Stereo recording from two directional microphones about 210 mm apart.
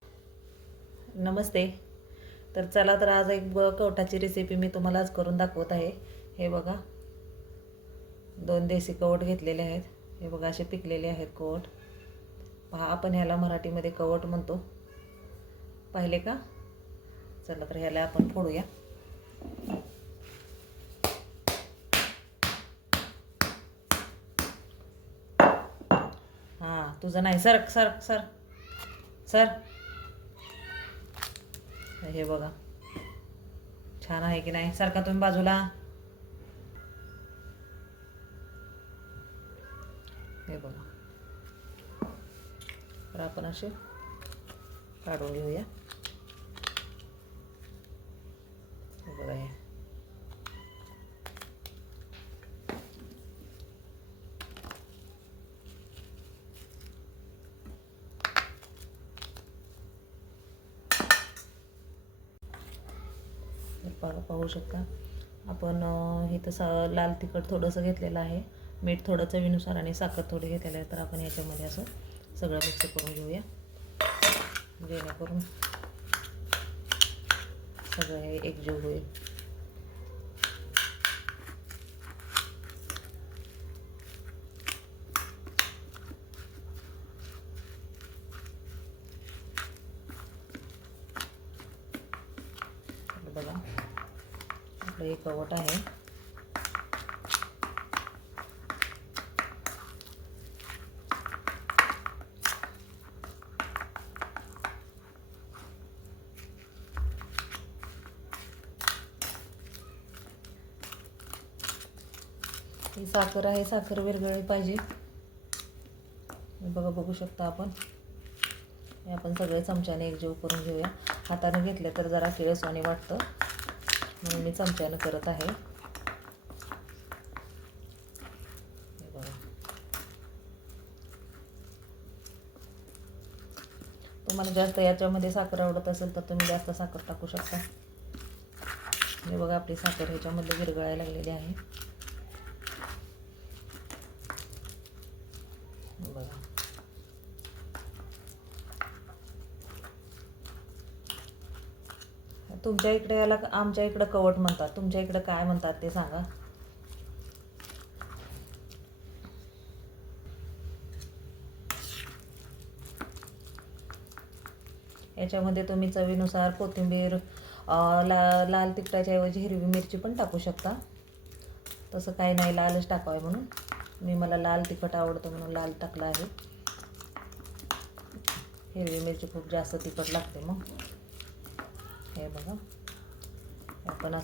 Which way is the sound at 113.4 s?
25° right (ahead or behind).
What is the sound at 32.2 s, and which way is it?
A woman's voice, 30° right (ahead or behind).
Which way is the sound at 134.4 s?
20° right (ahead or behind).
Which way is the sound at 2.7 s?
30° right (ahead or behind).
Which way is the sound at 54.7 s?
10° left (ahead or behind).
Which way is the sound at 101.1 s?
5° left (ahead or behind).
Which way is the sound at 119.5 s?
20° right (ahead or behind).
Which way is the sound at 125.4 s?
10° left (ahead or behind).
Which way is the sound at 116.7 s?
20° right (ahead or behind).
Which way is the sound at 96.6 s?
10° left (ahead or behind).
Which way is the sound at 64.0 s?
30° right (ahead or behind).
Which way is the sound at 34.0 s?
30° right (ahead or behind).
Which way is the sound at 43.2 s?
30° right (ahead or behind).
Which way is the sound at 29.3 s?
30° right (ahead or behind).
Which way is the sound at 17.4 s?
30° right (ahead or behind).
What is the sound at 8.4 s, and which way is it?
Speech, 30° right (ahead or behind).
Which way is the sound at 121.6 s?
25° right (ahead or behind).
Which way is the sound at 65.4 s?
30° right (ahead or behind).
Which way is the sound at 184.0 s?
20° right (ahead or behind).